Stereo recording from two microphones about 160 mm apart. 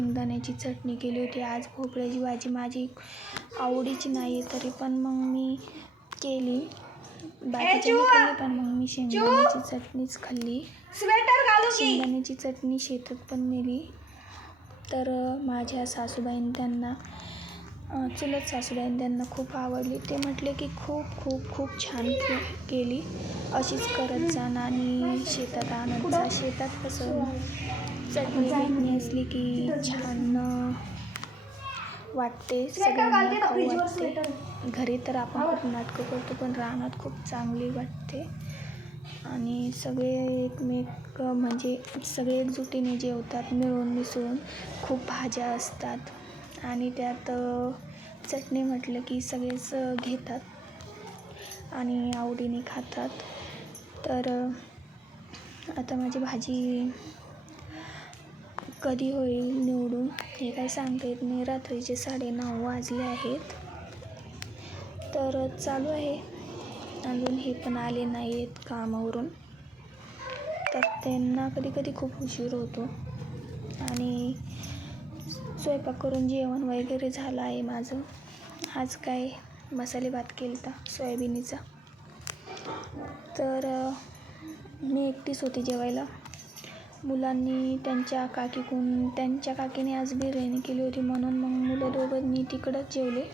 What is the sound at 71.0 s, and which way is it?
A woman's voice, 10° right (ahead or behind).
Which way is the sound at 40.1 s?
15° left (ahead or behind).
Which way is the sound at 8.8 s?
15° left (ahead or behind).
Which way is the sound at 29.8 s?
30° left (ahead or behind).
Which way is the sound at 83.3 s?
15° left (ahead or behind).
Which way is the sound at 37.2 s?
5° right (ahead or behind).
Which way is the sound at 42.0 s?
35° left (ahead or behind).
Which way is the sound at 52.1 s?
15° right (ahead or behind).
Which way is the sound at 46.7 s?
5° right (ahead or behind).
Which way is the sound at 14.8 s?
30° left (ahead or behind).